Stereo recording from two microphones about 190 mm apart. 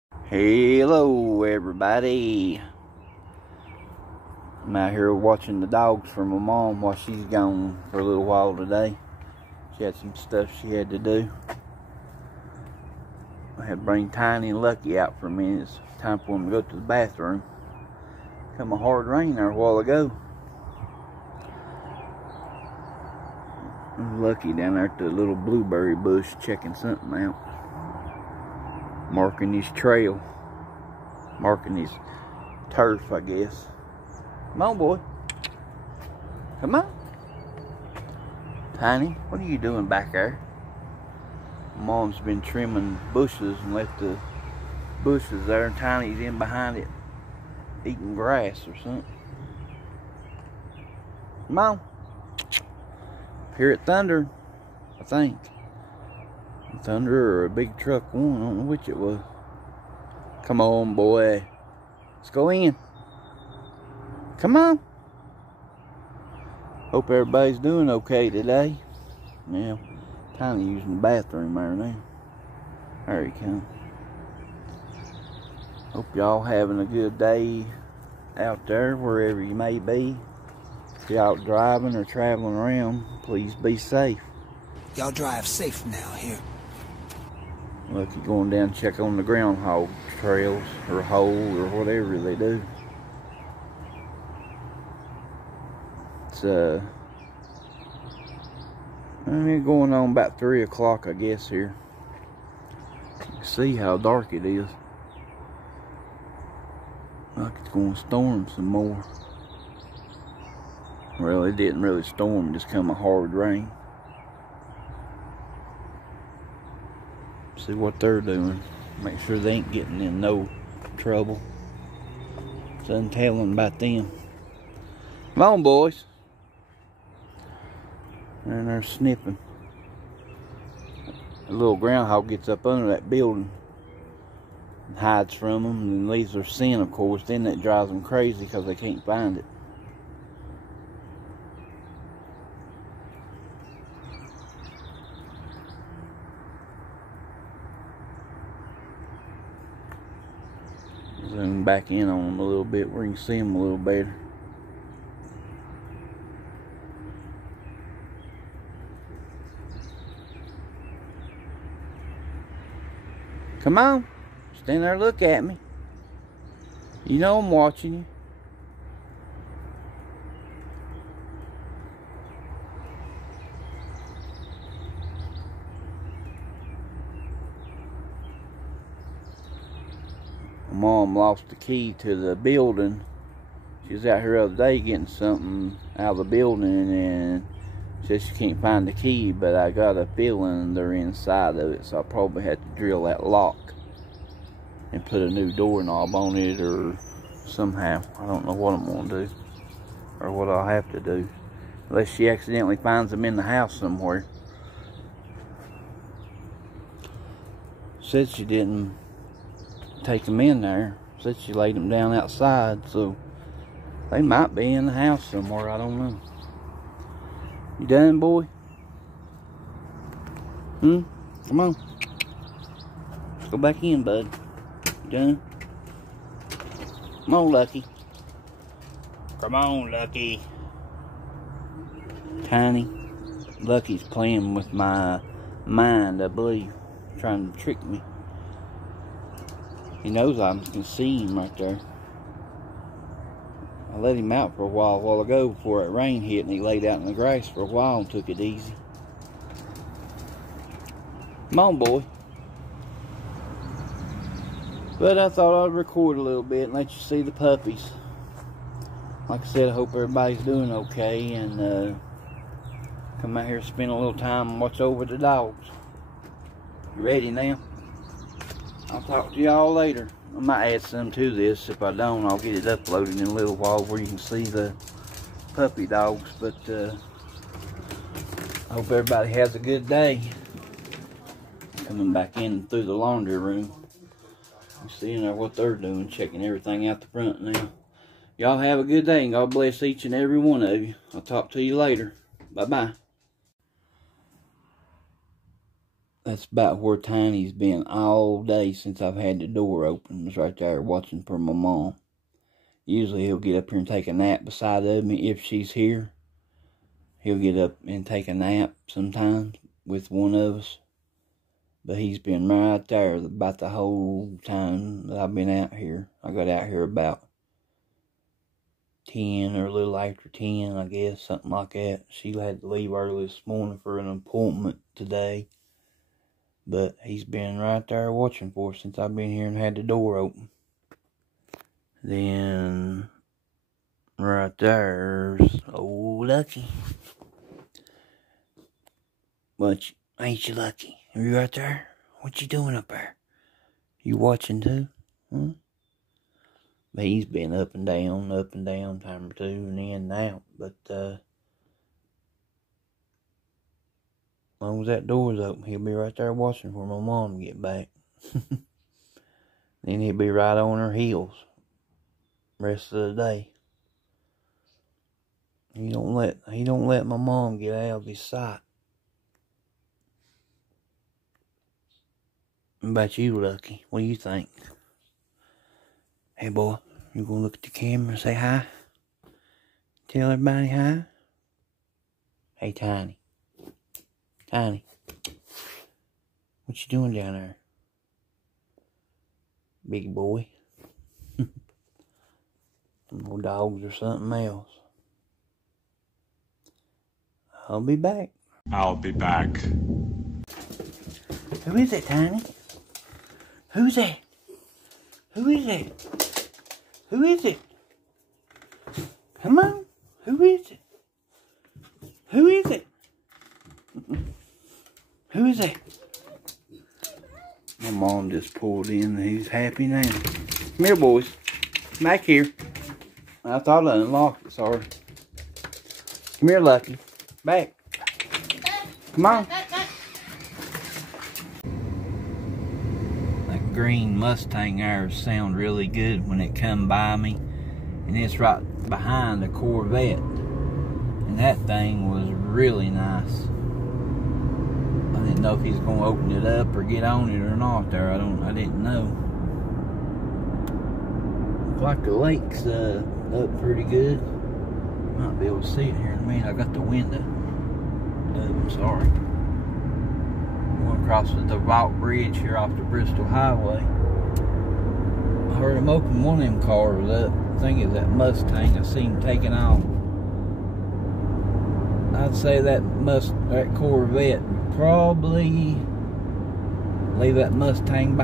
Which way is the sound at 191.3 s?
20° right (ahead or behind).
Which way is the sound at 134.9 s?
20° right (ahead or behind).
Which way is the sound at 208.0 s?
35° right (ahead or behind).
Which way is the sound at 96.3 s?
20° right (ahead or behind).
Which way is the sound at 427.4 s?
5° right (ahead or behind).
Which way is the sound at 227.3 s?
45° left (ahead or behind).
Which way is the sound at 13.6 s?
15° right (ahead or behind).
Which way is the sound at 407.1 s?
25° right (ahead or behind).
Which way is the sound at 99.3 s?
15° right (ahead or behind).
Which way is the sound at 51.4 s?
20° right (ahead or behind).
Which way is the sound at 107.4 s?
25° right (ahead or behind).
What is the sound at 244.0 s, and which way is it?
Speech, 40° left (ahead or behind).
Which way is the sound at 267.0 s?
30° left (ahead or behind).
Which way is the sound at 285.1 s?
30° left (ahead or behind).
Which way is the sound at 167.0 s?
25° right (ahead or behind).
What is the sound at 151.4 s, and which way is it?
Speech, 25° right (ahead or behind).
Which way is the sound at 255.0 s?
40° left (ahead or behind).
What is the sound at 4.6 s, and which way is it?
Speech, 5° right (ahead or behind).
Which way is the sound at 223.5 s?
35° left (ahead or behind).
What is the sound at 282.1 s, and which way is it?
Speech, 35° left (ahead or behind).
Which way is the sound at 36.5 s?
25° right (ahead or behind).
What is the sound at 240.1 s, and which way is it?
Speech, 35° left (ahead or behind).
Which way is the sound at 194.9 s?
25° right (ahead or behind).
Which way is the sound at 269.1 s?
35° left (ahead or behind).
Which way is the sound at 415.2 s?
35° right (ahead or behind).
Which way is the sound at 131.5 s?
20° right (ahead or behind).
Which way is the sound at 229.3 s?
40° left (ahead or behind).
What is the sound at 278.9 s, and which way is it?
Speech, 15° left (ahead or behind).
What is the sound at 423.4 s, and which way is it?
Speech, 20° right (ahead or behind).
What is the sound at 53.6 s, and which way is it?
Speech, 20° right (ahead or behind).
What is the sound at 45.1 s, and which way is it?
Speech, 10° right (ahead or behind).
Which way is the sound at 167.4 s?
25° right (ahead or behind).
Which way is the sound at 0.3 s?
Centre (ahead or behind).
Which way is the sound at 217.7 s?
15° right (ahead or behind).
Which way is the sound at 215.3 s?
15° right (ahead or behind).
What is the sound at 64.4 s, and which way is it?
Speech, 25° right (ahead or behind).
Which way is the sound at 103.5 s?
15° right (ahead or behind).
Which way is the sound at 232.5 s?
35° left (ahead or behind).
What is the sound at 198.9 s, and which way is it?
Speech, 5° right (ahead or behind).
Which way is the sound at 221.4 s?
45° left (ahead or behind).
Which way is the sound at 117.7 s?
30° right (ahead or behind).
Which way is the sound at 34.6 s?
25° right (ahead or behind).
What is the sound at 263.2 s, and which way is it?
Speech, 30° left (ahead or behind).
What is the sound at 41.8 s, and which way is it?
Speech, 10° right (ahead or behind).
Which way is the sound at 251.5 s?
45° left (ahead or behind).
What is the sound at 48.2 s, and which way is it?
Speech, 5° right (ahead or behind).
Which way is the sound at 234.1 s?
25° left (ahead or behind).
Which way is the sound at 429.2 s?
10° right (ahead or behind).